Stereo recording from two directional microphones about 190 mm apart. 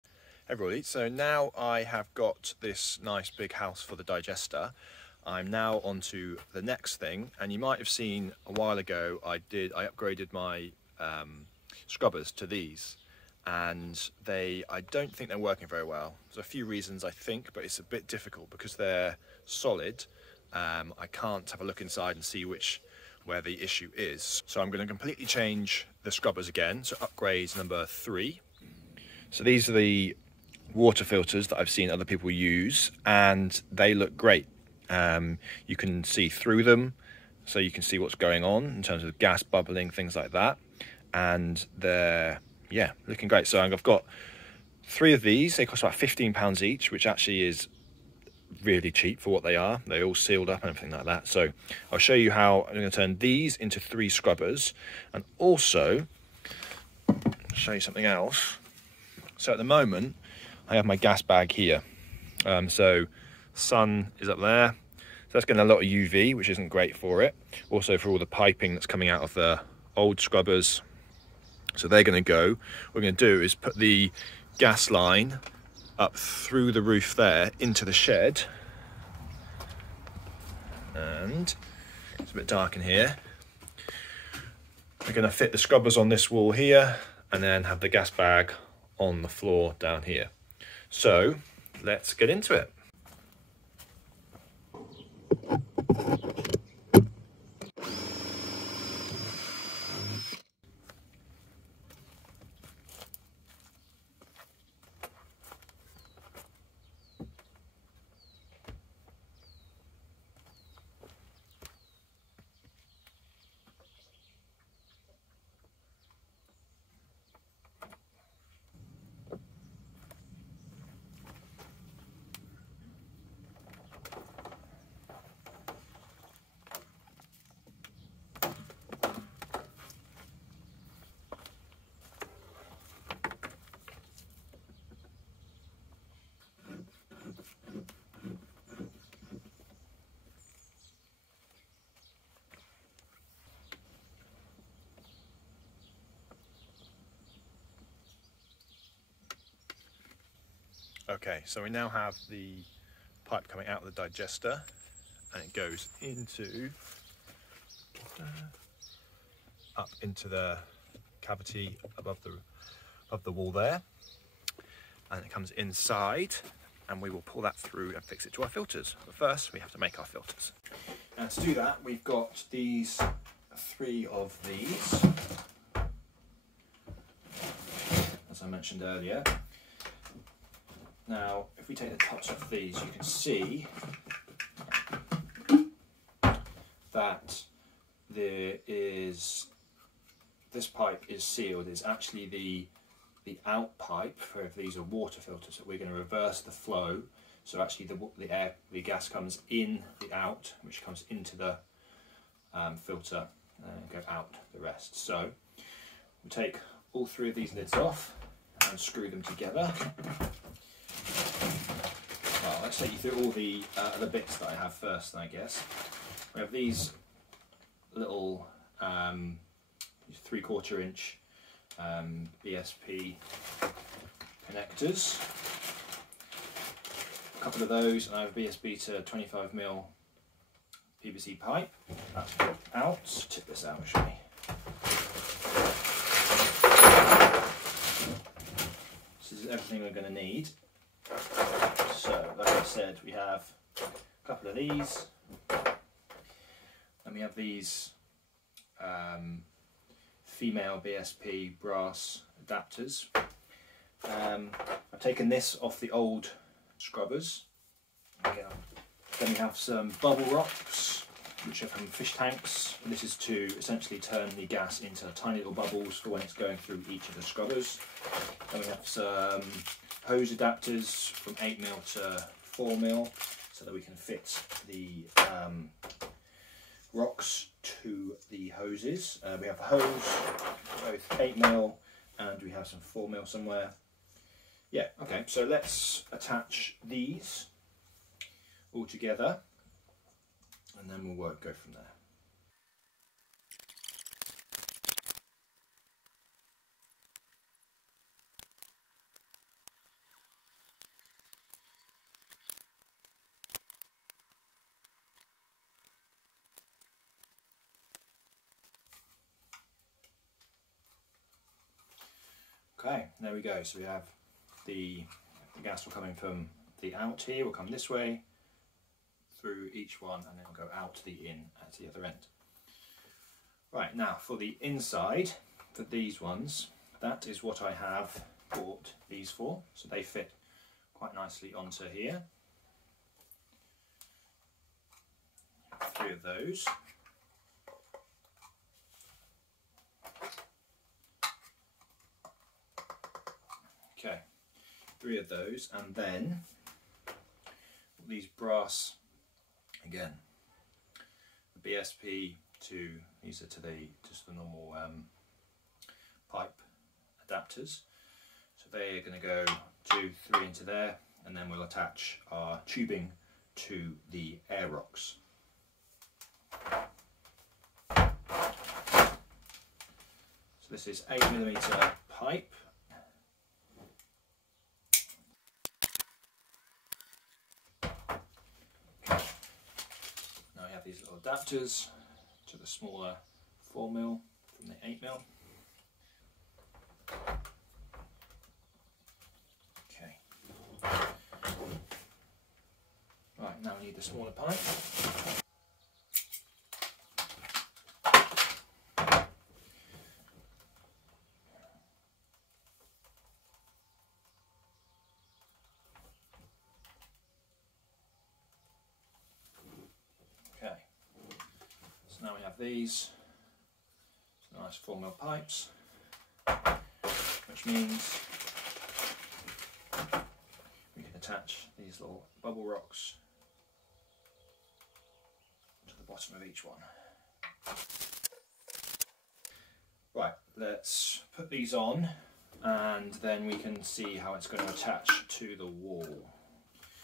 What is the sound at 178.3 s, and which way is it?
Speech, 30° left (ahead or behind).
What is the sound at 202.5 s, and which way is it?
Speech, 35° left (ahead or behind).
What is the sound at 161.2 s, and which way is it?
Speech, 15° left (ahead or behind).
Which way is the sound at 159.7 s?
20° left (ahead or behind).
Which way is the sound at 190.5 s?
35° left (ahead or behind).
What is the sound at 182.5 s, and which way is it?
Speech, 30° left (ahead or behind).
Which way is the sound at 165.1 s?
Centre (ahead or behind).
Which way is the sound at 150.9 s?
Centre (ahead or behind).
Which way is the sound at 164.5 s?
Centre (ahead or behind).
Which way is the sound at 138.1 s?
Centre (ahead or behind).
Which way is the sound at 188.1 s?
35° left (ahead or behind).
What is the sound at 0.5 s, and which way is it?
Speech, centre (ahead or behind).